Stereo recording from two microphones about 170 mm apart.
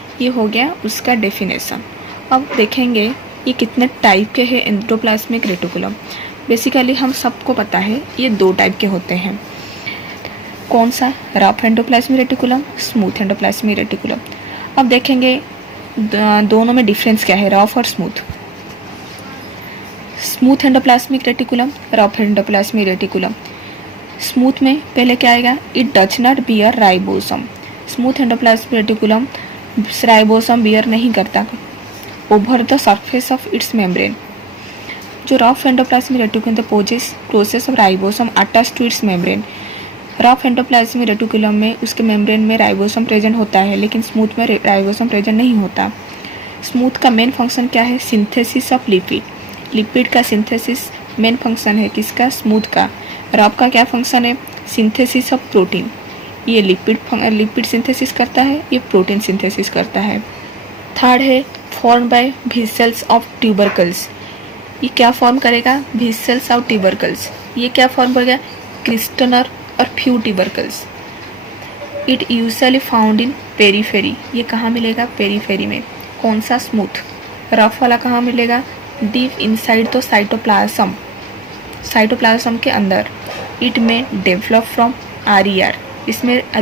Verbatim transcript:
ये हो गया उसका डेफिनेशन। अब देखेंगे ये कितने टाइप के हैं एंडोप्लाज्मिक रेटिकुलम। बेसिकली हम सबको पता है ये दो टाइप के होते हैं। कौन सा? Rough endoplasmic reticulum, smooth endoplasmic reticulum. अब देखेंगे दोनों में डिफरेंस क्या है, रफ और smooth. Smooth endoplasmic reticulum, rough endoplasmic reticulum. Smooth में पहले क्या आएगा, it does not bear ribosome. Smooth endoplasmic reticulum ribosome beer नहीं करता over the surface of its membrane. जो rough endoplasmic reticulum the poses process of ribosome attach to it's membrane. Rough endoplasmic reticulum में उसके membrane में ribosome present होता है, लेकिन smooth में राइबोसोम प्रेजेंट नहीं होता। स्मूथ का मेन फंक्शन क्या है, सिंथेसिस ऑफ लिपिड। लिपिड का सिंथेसिस मेन फंक्शन है किसका, स्मूथ का। रफ का क्या फंक्शन है, सिंथेसिस ऑफ प्रोटीन। ये लिपिड लिपिड सिंथेसिस करता है, ये प्रोटीन सिंथेसिस करता है। थर्ड है form by vessels of tubercles. ये क्या फॉर्म करेगा, वेसल्स ऑफ ट्यूबरकल्स। ये क्या फॉर्म करेगा, क्रिस्टनर और few tubercles. It usually found in periphery. ये कहाँ मिलेगा, पेरीफेरी में। कौन सा, स्मूथ। रफ वाला कहाँ मिलेगा, deep inside the cytoplasm, cytoplasm के अंदर। इट में develop from R E R. इसमें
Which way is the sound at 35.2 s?
45° right (ahead or behind).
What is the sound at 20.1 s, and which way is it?
Speech, 40° right (ahead or behind).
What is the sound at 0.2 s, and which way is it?
Speech, 40° right (ahead or behind).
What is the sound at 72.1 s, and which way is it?
Speech, 50° right (ahead or behind).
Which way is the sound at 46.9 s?
40° right (ahead or behind).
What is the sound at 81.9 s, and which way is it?
Speech, 50° right (ahead or behind).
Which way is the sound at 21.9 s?
40° right (ahead or behind).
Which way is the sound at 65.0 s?
45° right (ahead or behind).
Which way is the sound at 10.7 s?
40° right (ahead or behind).